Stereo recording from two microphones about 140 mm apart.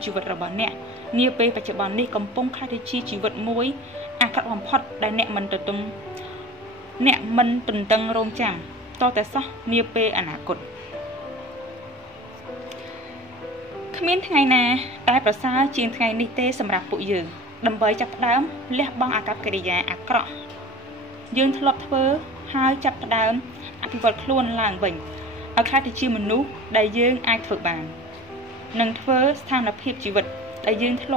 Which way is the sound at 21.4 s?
50° right (ahead or behind).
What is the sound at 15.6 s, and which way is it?
A woman's voice, 50° right (ahead or behind).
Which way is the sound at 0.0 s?
50° right (ahead or behind).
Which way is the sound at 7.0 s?
50° right (ahead or behind).